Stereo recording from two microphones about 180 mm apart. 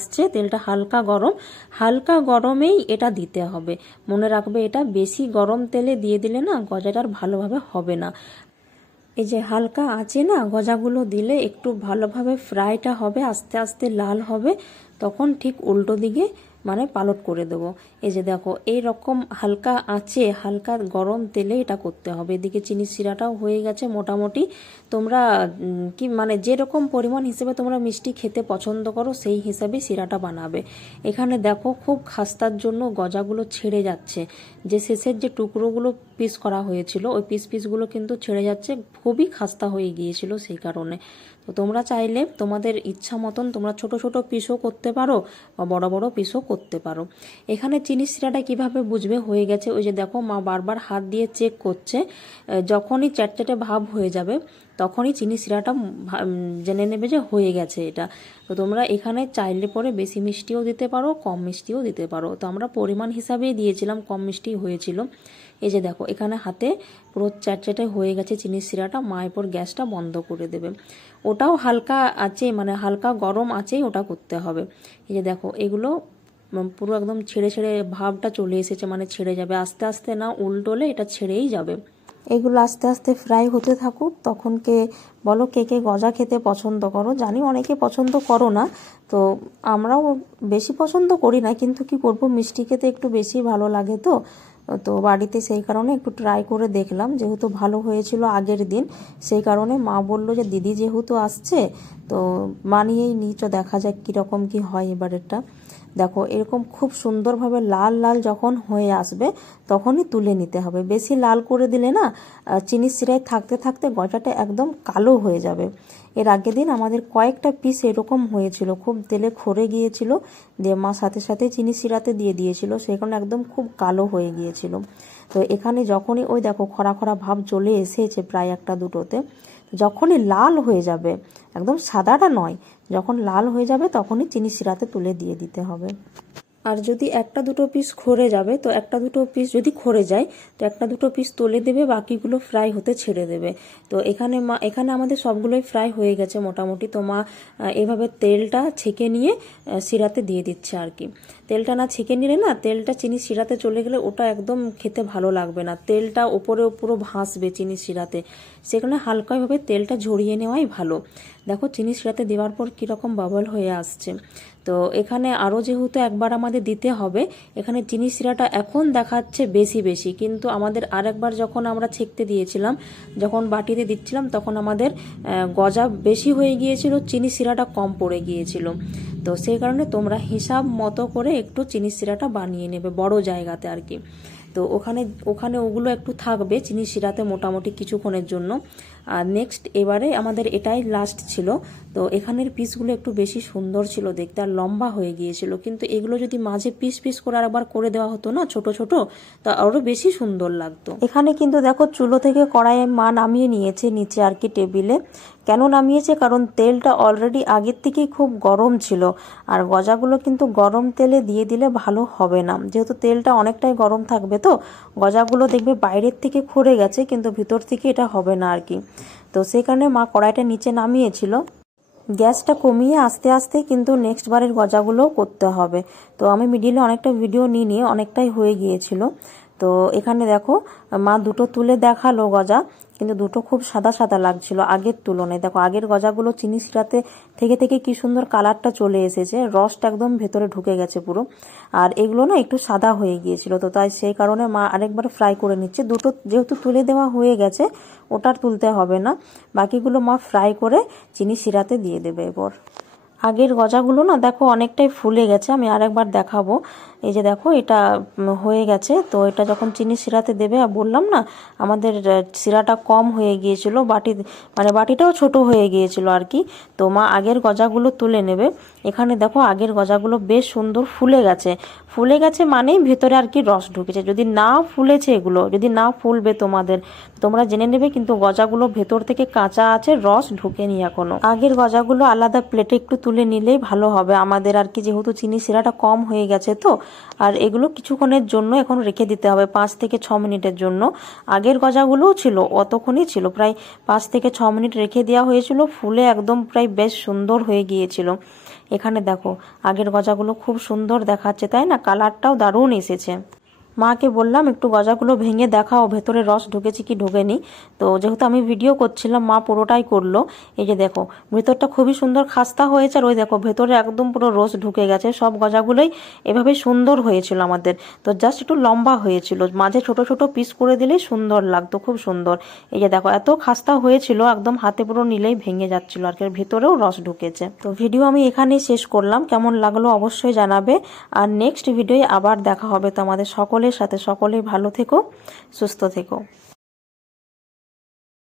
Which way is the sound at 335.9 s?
30° left (ahead or behind).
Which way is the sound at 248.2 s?
5° left (ahead or behind).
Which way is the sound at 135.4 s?
10° left (ahead or behind).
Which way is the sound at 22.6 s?
10° left (ahead or behind).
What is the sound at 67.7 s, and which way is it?
Speech, 5° left (ahead or behind).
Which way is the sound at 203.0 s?
5° left (ahead or behind).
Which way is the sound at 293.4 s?
Centre (ahead or behind).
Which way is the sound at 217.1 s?
5° left (ahead or behind).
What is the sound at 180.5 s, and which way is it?
Speech, 5° left (ahead or behind).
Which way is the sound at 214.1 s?
Centre (ahead or behind).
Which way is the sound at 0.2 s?
10° left (ahead or behind).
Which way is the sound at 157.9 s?
10° left (ahead or behind).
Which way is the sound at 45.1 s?
10° left (ahead or behind).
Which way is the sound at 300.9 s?
Centre (ahead or behind).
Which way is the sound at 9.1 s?
10° left (ahead or behind).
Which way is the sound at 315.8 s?
Centre (ahead or behind).